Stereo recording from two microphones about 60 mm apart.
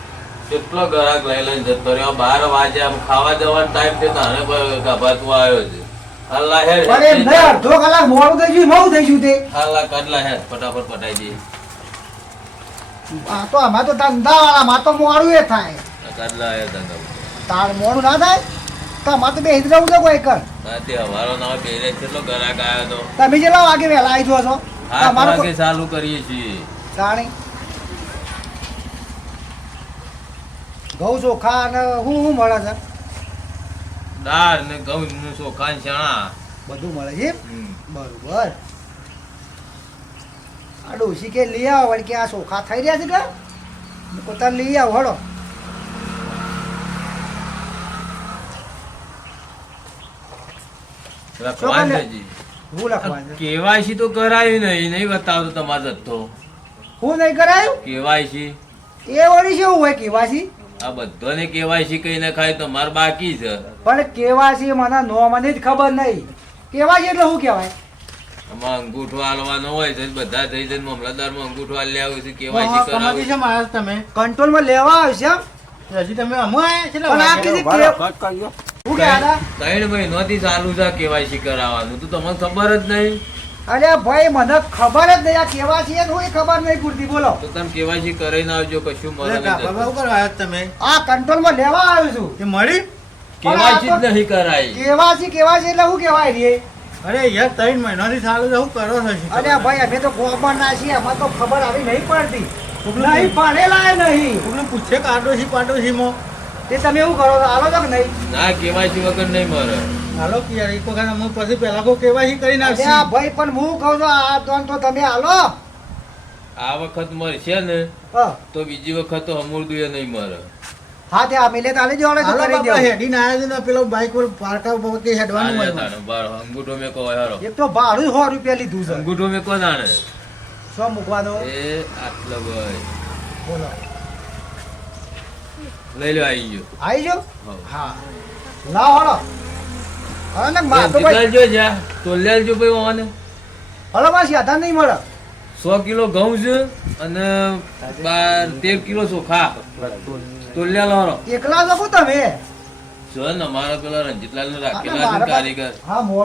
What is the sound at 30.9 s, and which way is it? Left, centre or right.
Speech, centre.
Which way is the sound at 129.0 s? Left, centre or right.
Centre.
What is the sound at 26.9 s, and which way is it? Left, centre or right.
Speech, centre.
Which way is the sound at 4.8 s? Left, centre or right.
Centre.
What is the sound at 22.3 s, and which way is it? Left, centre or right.
Speech, centre.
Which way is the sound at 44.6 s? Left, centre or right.
Centre.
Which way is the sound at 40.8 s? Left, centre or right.
Centre.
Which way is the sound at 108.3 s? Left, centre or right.
Centre.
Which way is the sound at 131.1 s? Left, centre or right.
Centre.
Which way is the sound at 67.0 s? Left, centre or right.
Centre.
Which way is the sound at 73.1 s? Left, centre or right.
Centre.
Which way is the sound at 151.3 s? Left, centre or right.
Centre.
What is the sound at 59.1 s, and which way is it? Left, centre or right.
A man's voice, centre.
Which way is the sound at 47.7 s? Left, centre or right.
Right.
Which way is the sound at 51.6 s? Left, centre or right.
Centre.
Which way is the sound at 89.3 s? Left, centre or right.
Centre.